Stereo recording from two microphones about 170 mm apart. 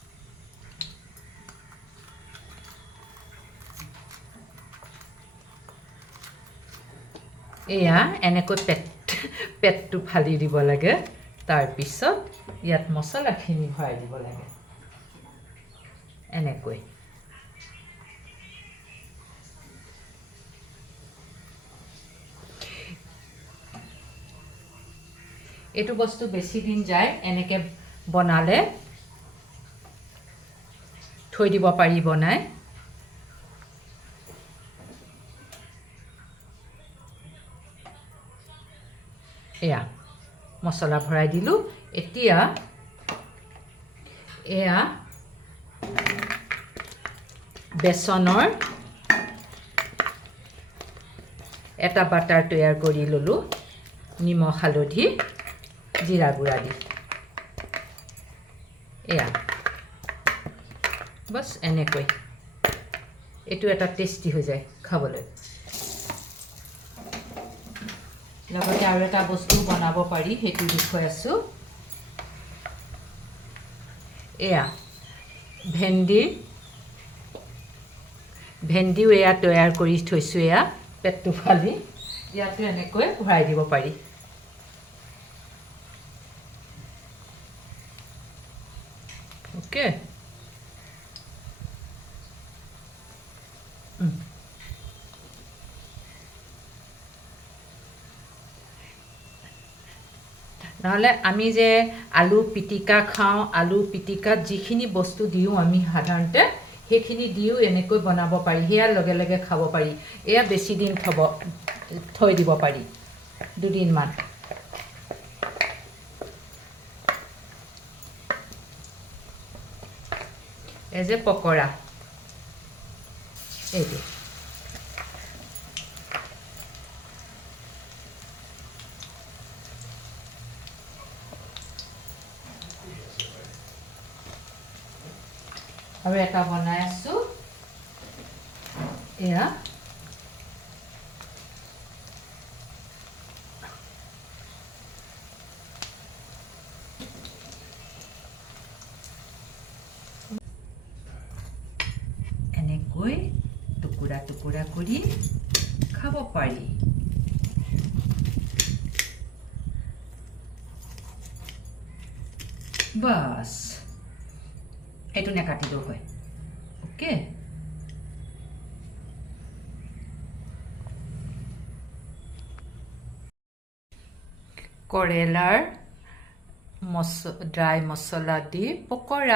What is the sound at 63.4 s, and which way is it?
Speech, 5° left (ahead or behind).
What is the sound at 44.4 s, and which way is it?
Speech, 25° left (ahead or behind).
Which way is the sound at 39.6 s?
Centre (ahead or behind).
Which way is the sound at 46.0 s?
Centre (ahead or behind).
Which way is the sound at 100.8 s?
Centre (ahead or behind).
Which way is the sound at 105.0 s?
20° left (ahead or behind).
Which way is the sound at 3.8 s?
20° right (ahead or behind).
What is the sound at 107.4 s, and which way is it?
Speech, 25° left (ahead or behind).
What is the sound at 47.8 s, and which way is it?
Speech, 5° right (ahead or behind).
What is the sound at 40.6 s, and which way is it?
Speech, 5° right (ahead or behind).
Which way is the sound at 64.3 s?
15° left (ahead or behind).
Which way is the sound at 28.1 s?
5° left (ahead or behind).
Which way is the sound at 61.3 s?
Centre (ahead or behind).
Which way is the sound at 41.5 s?
20° left (ahead or behind).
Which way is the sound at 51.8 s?
10° right (ahead or behind).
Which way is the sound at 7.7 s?
Centre (ahead or behind).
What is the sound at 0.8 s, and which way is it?
Music, 15° left (ahead or behind).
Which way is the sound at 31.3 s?
Centre (ahead or behind).